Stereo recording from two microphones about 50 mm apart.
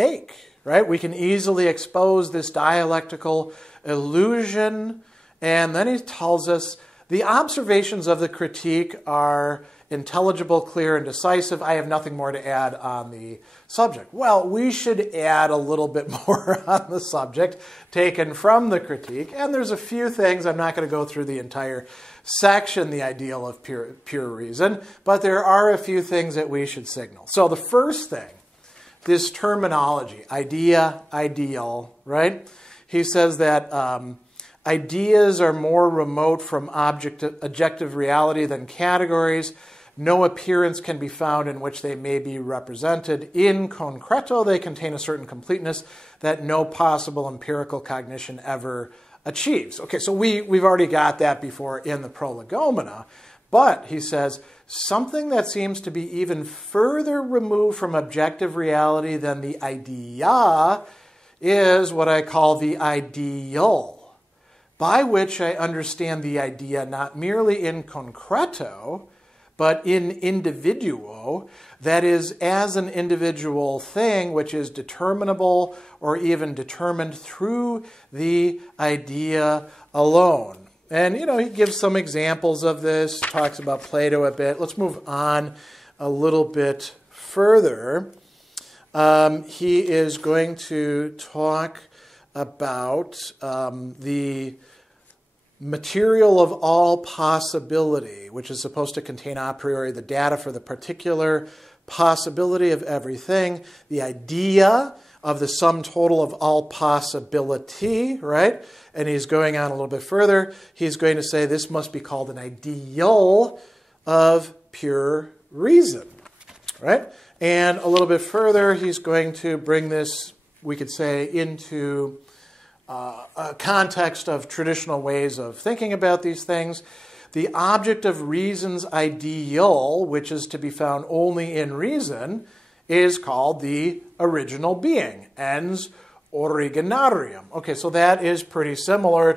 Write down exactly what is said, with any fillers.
mistake, right? We can easily expose this dialectical illusion. And then he tells us the observations of the critique are intelligible, clear, and decisive. I have nothing more to add on the subject. Well, we should add a little bit more on the subject taken from the critique. And there's a few things. I'm not going to go through the entire section, the ideal of pure, pure reason, but there are a few things that we should signal. So the first thing, this terminology, idea, ideal, right? He says that um, ideas are more remote from object, objective reality than categories. No appearance can be found in which they may be represented. In concreto, they contain a certain completeness that no possible empirical cognition ever achieves. Okay, so we, we've already got that before in the Prolegomena, but he says something that seems to be even further removed from objective reality than the idea is what I call the ideal, by which I understand the idea not merely in concreto, but in individuo, that is, as an individual thing which is determinable or even determined through the idea alone. And, you know, he gives some examples of this, talks about Plato a bit. Let's move on a little bit further. Um, he is going to talk about um, the material of all possibility, which is supposed to contain a priori the data for the particular possibility of everything, the idea of the sum total of all possibility, right? And he's going on a little bit further. He's going to say this must be called an ideal of pure reason, right? And a little bit further, he's going to bring this, we could say, into Uh, a context of traditional ways of thinking about these things. The object of reason's ideal, which is to be found only in reason, is called the original being, ens originarium. Okay, so that is pretty similar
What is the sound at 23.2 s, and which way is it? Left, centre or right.
Speech, centre.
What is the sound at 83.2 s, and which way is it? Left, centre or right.
Speech, left.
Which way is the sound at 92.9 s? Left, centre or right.
Centre.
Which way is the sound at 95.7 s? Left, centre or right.
Centre.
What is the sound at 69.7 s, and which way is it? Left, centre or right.
Speech, centre.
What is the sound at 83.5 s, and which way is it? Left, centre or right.
Speech, centre.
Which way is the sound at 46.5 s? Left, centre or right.
Centre.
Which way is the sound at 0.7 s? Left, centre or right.
Centre.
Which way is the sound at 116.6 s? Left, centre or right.
Centre.